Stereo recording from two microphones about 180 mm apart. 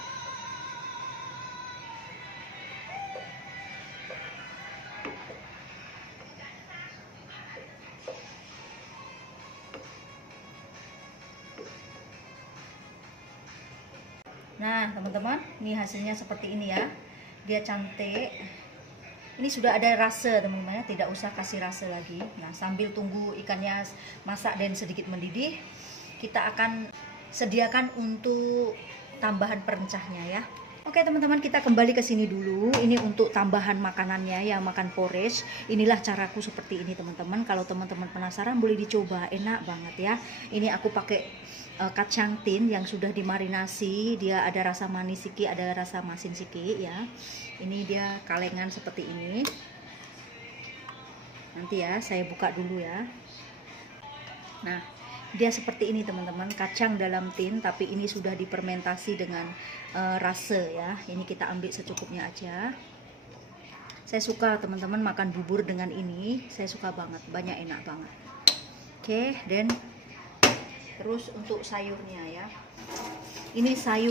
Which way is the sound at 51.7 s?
60° right (ahead or behind).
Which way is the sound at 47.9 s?
55° right (ahead or behind).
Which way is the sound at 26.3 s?
50° right (ahead or behind).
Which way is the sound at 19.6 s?
50° right (ahead or behind).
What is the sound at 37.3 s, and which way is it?
A woman's voice, 40° right (ahead or behind).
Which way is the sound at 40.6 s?
50° right (ahead or behind).